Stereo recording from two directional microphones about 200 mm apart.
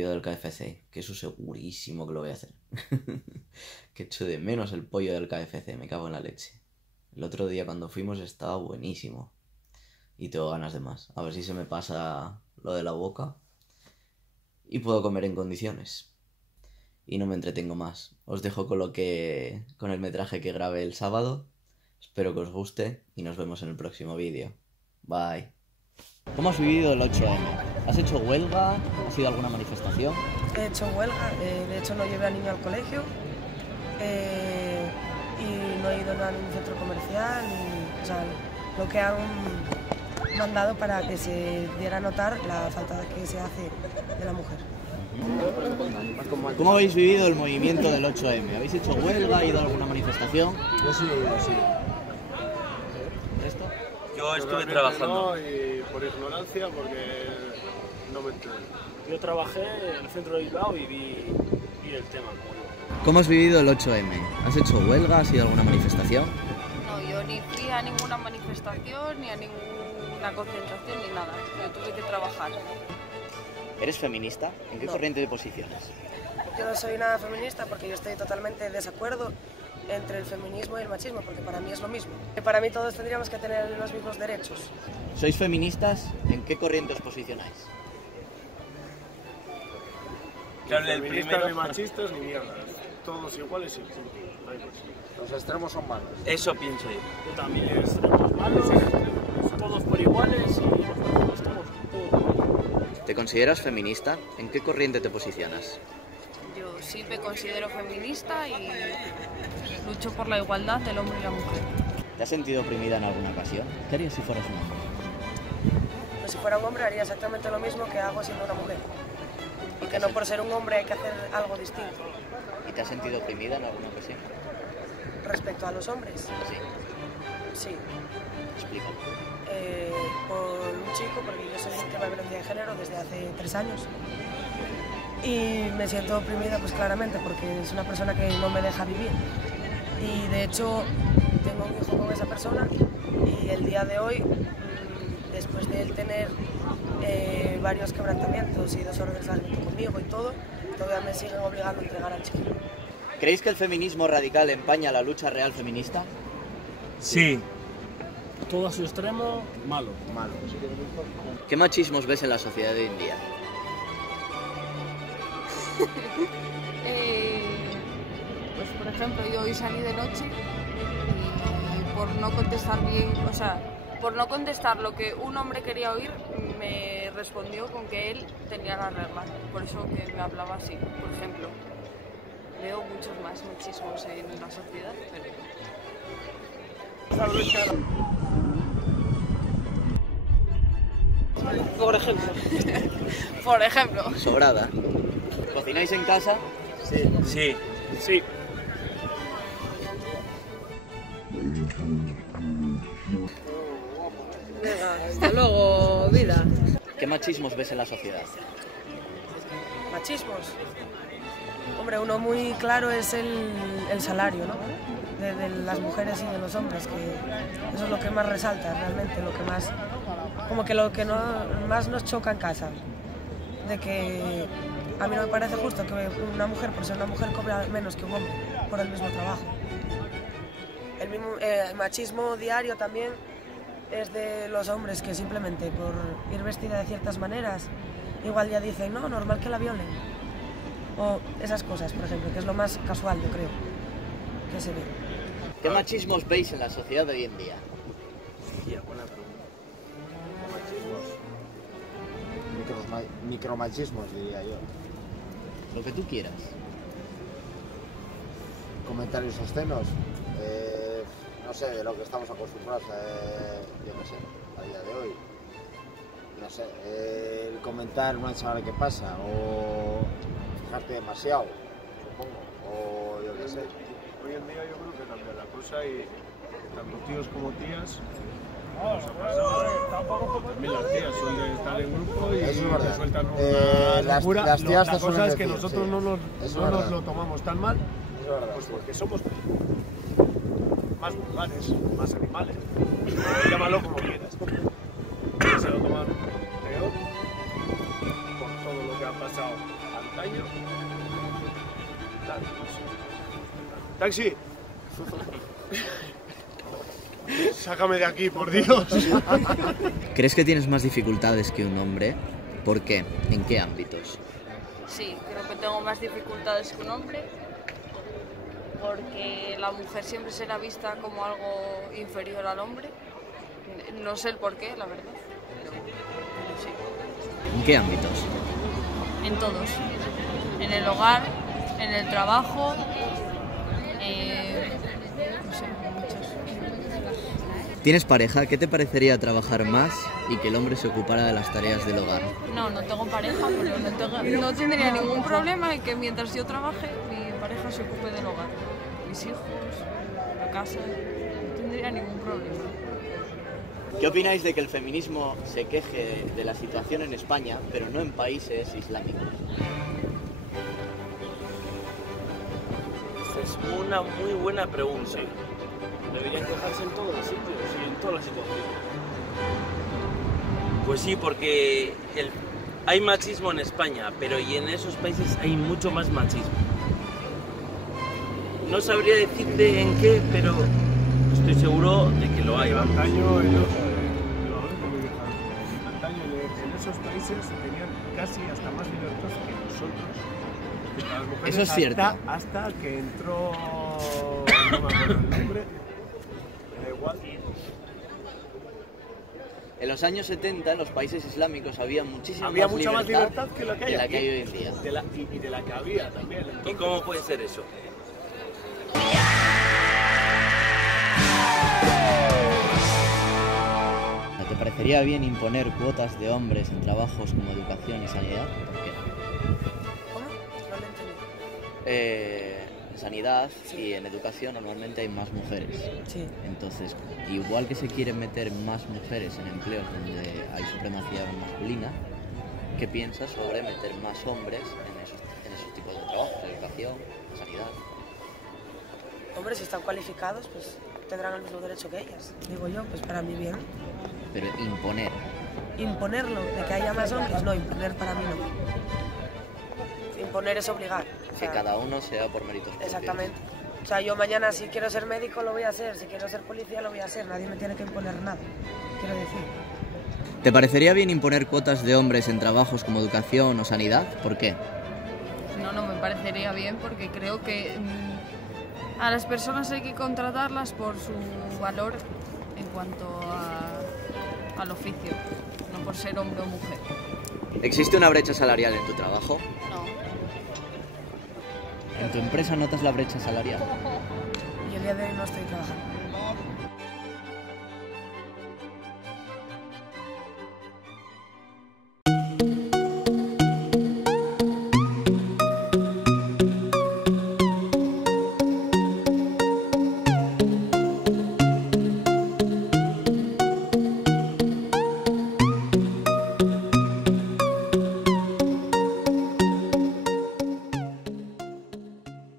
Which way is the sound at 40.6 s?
Centre (ahead or behind).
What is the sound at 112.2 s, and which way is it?
Speech, 35° left (ahead or behind).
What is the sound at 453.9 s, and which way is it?
Speech, 5° left (ahead or behind).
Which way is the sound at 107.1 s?
Centre (ahead or behind).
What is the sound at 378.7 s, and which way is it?
Speech, 5° right (ahead or behind).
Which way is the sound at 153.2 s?
40° left (ahead or behind).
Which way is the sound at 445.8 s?
Centre (ahead or behind).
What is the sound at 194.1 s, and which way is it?
Speech, 55° left (ahead or behind).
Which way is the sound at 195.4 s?
45° left (ahead or behind).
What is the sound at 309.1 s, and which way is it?
Speech, 15° left (ahead or behind).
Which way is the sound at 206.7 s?
45° left (ahead or behind).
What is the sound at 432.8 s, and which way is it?
Speech, 45° left (ahead or behind).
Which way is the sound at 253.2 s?
20° left (ahead or behind).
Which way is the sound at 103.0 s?
55° left (ahead or behind).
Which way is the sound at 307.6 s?
5° left (ahead or behind).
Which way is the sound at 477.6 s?
50° left (ahead or behind).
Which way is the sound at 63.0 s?
55° left (ahead or behind).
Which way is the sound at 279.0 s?
5° left (ahead or behind).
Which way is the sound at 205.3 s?
55° right (ahead or behind).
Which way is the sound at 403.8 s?
45° left (ahead or behind).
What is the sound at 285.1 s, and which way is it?
Speech, 10° left (ahead or behind).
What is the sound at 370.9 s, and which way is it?
Speech, centre (ahead or behind).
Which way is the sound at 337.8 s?
55° left (ahead or behind).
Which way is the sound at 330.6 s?
5° right (ahead or behind).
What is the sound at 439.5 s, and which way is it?
Speech, 5° left (ahead or behind).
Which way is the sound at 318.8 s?
10° left (ahead or behind).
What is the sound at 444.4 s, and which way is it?
A man's voice, 45° left (ahead or behind).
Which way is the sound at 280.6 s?
10° left (ahead or behind).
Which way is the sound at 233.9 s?
5° left (ahead or behind).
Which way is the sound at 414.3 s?
45° left (ahead or behind).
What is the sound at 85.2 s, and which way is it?
Speech, 40° left (ahead or behind).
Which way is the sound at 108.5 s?
50° right (ahead or behind).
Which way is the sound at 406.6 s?
5° right (ahead or behind).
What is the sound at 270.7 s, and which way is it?
Speech, 20° left (ahead or behind).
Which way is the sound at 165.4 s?
15° right (ahead or behind).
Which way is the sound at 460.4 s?
55° left (ahead or behind).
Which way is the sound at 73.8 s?
40° left (ahead or behind).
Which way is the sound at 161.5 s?
55° left (ahead or behind).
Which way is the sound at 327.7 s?
55° left (ahead or behind).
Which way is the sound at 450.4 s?
Centre (ahead or behind).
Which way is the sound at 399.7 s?
45° left (ahead or behind).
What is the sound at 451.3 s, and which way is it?
A man's voice, 45° left (ahead or behind).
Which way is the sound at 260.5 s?
15° left (ahead or behind).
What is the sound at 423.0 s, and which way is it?
Speech, 45° left (ahead or behind).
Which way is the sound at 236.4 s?
5° left (ahead or behind).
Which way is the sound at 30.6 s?
Centre (ahead or behind).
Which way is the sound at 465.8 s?
Centre (ahead or behind).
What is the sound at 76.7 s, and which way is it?
Speech, centre (ahead or behind).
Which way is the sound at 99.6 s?
15° right (ahead or behind).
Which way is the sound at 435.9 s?
45° left (ahead or behind).